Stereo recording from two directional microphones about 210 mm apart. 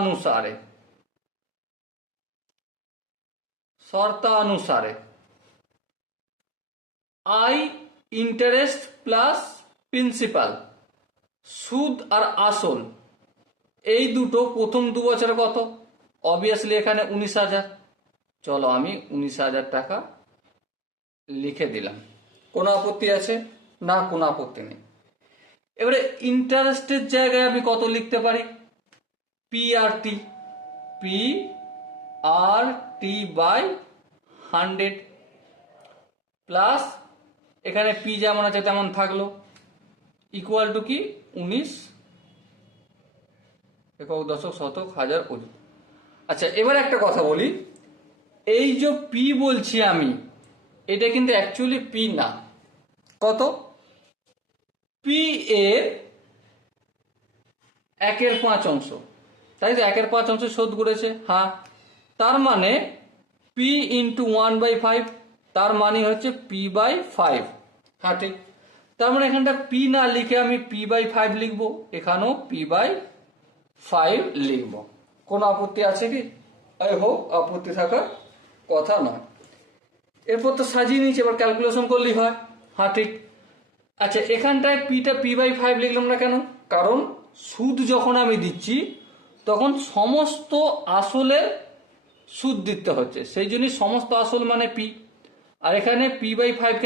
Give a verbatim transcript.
अनुसारे शर्तानुसारे आई interest plus principal সুদ আর আসল এই দুটো প্রথম দু বছরে কত অবভিয়াসলি এখানে উনিশ হাজার চলো আমি উনিশ হাজার টাকা লিখে দিলাম কোনো আপত্তি আছে না কোনো আপত্তি নেই এবারে ইন্টারেস্টের জায়গায় আমি কত লিখতে পারি P R T P R T by hundred plus এখানে পি যেমন আছে তেমন থাকলো ইকুয়াল টু কি উনিশ একক দশক শতক হাজার অযুত আচ্ছা এবার একটা কথা বলি এই যে পি বলছি আমি এটা কিন্তু অ্যাকচুয়ালি পি না কত পি এর একের পাঁচ অংশ তাই তো একের পাঁচ অংশ শোধ করেছে হ্যাঁ তার মানে P into one by five তার মানে হচ্ছে পি বাই ফাইভ হ্যাঁ ঠিক তার মানে এখানটা পি না লিখে আমি পি বাই ফাইভ লিখবো এখানেও পি বাই ফাইভ লিখবো কোনো আপত্তি আছে কি আই হোপ আপত্তি থাকার কথা নয় এরপর তো সাজিয়ে নিয়েছি এবার ক্যালকুলেশন করলেই হয় হ্যাঁ ঠিক আচ্ছা এখানটায় পিটা পি বাই ফাইভ লিখলাম না কেন কারণ সুদ যখন আমি দিচ্ছি তখন সমস্ত আসলের সুদ দিতে হচ্ছে সেই জন্যই সমস্ত আসল মানে পি আর এখানে পি বাই ফাইভ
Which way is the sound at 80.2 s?
50° right (ahead or behind).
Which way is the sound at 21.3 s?
35° right (ahead or behind).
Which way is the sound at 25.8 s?
30° right (ahead or behind).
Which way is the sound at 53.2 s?
15° right (ahead or behind).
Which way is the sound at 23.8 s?
20° right (ahead or behind).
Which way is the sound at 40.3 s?
30° right (ahead or behind).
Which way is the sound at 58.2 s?
45° right (ahead or behind).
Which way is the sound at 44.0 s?
30° right (ahead or behind).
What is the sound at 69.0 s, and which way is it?
A man's voice, 30° right (ahead or behind).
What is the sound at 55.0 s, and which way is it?
Speech, 30° right (ahead or behind).